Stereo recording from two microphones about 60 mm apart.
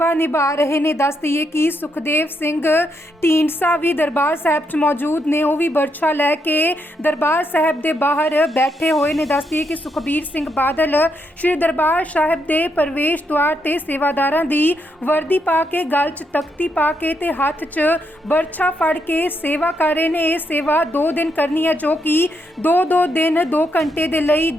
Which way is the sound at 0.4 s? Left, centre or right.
Left.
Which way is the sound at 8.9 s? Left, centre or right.
Centre.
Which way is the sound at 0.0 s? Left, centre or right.
Left.